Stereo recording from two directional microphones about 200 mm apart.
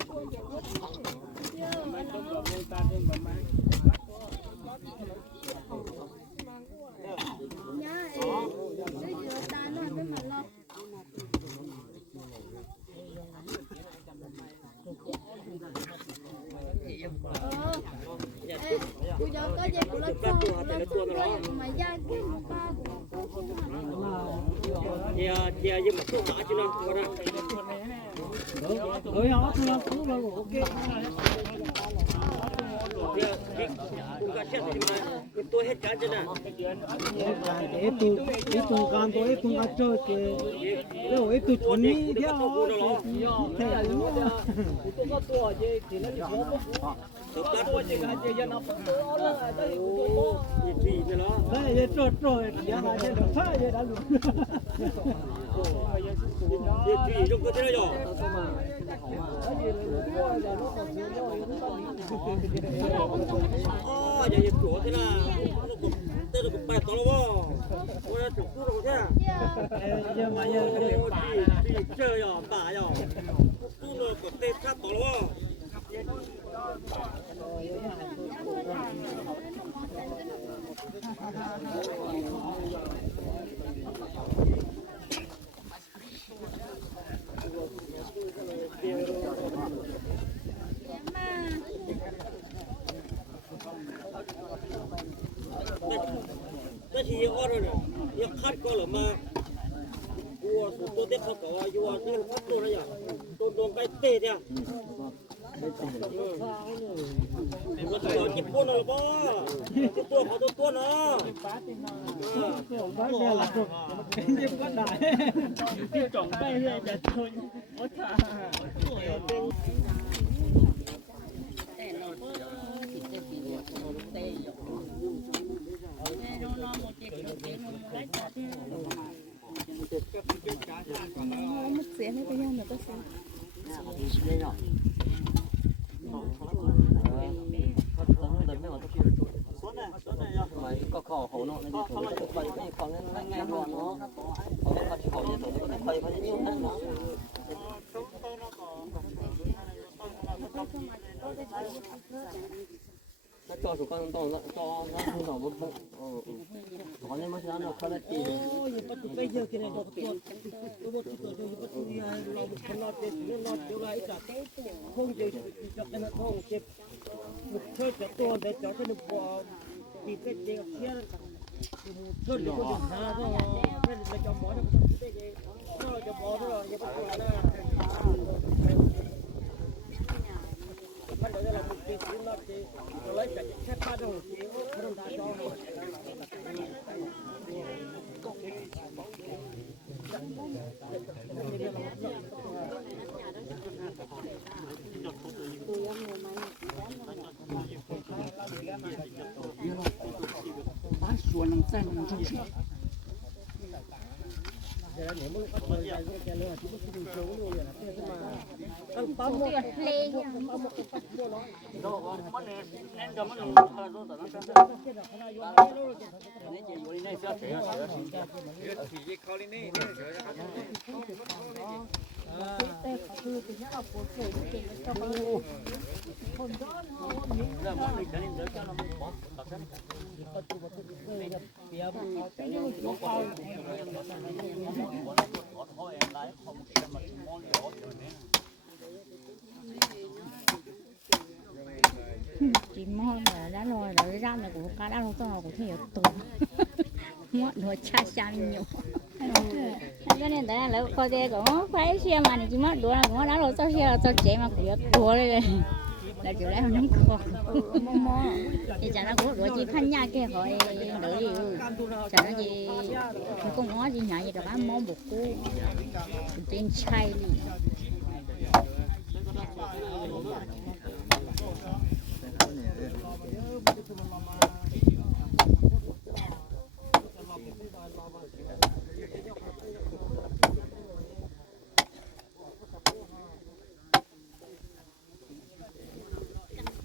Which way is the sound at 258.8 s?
50° right (ahead or behind).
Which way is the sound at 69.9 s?
50° left (ahead or behind).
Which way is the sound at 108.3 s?
60° left (ahead or behind).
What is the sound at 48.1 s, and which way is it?
A man's voice, 50° left (ahead or behind).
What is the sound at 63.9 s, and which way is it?
Speech, 60° left (ahead or behind).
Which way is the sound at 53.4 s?
35° left (ahead or behind).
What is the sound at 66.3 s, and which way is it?
Speech, 60° left (ahead or behind).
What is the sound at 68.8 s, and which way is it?
Speech, 60° left (ahead or behind).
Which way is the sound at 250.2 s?
25° right (ahead or behind).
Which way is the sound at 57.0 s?
55° left (ahead or behind).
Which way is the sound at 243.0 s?
40° right (ahead or behind).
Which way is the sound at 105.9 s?
20° left (ahead or behind).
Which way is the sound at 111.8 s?
35° left (ahead or behind).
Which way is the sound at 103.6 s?
60° left (ahead or behind).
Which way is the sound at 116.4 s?
65° left (ahead or behind).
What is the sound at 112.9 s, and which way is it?
Speech, 55° left (ahead or behind).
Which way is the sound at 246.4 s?
45° right (ahead or behind).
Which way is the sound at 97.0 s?
60° left (ahead or behind).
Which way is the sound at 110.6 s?
55° left (ahead or behind).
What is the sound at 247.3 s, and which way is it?
Speech, 45° right (ahead or behind).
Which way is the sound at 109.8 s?
40° left (ahead or behind).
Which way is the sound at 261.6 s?
45° left (ahead or behind).